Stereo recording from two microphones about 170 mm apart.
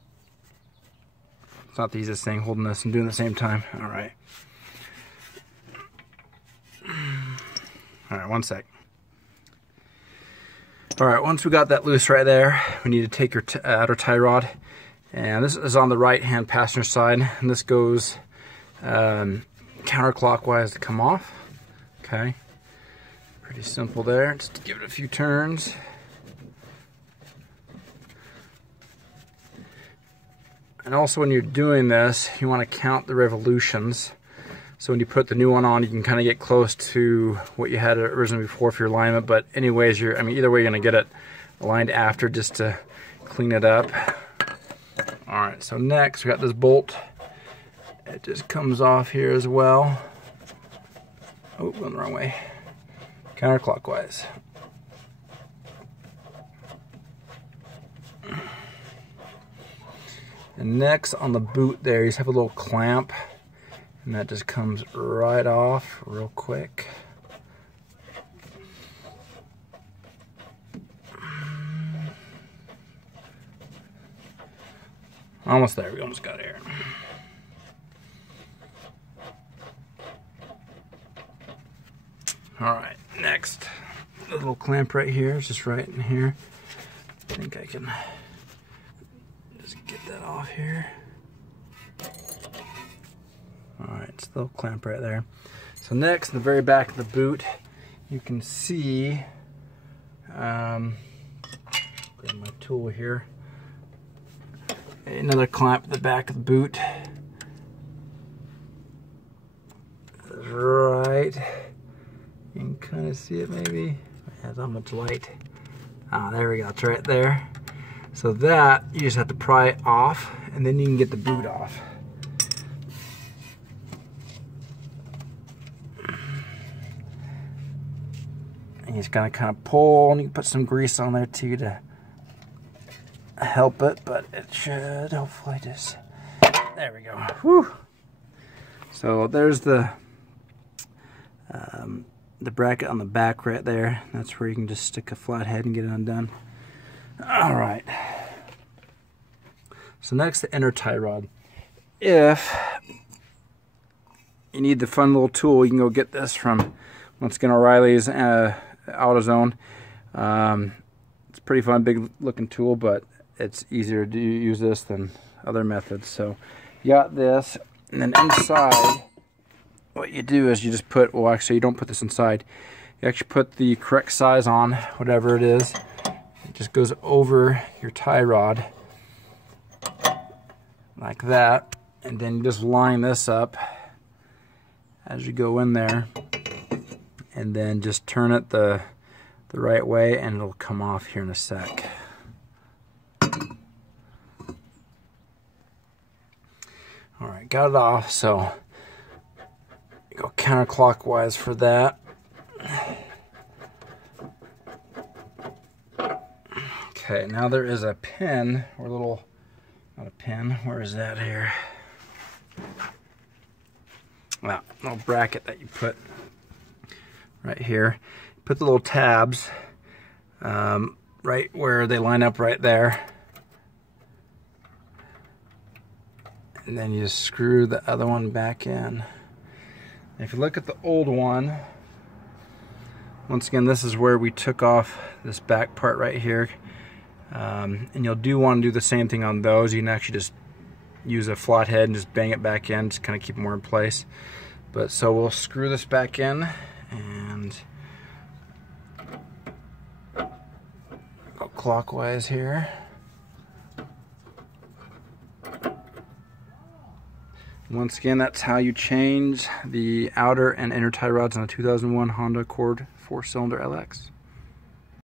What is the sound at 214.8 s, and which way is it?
Speech, 10° right (ahead or behind).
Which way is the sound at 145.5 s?
20° right (ahead or behind).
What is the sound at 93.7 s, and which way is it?
Speech, 5° right (ahead or behind).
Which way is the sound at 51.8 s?
20° right (ahead or behind).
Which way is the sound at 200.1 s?
20° right (ahead or behind).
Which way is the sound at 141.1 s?
5° right (ahead or behind).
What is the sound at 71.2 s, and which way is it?
Roar, 10° right (ahead or behind).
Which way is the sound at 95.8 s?
20° right (ahead or behind).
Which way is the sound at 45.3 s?
5° right (ahead or behind).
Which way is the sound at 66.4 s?
15° right (ahead or behind).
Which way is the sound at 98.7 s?
Centre (ahead or behind).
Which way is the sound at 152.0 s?
Centre (ahead or behind).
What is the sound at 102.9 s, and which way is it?
Speech, 10° right (ahead or behind).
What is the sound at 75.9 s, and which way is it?
Speech, 20° right (ahead or behind).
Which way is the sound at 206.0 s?
25° right (ahead or behind).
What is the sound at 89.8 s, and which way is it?
Speech, 15° right (ahead or behind).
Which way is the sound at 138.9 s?
10° right (ahead or behind).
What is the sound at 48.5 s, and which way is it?
Speech, 15° right (ahead or behind).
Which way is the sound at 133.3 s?
15° right (ahead or behind).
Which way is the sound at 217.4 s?
15° right (ahead or behind).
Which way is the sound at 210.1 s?
Centre (ahead or behind).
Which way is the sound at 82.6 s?
20° right (ahead or behind).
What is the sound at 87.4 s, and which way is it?
Speech, 5° right (ahead or behind).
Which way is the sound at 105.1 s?
15° right (ahead or behind).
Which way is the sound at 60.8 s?
20° right (ahead or behind).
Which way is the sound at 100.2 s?
Centre (ahead or behind).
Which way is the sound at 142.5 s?
10° right (ahead or behind).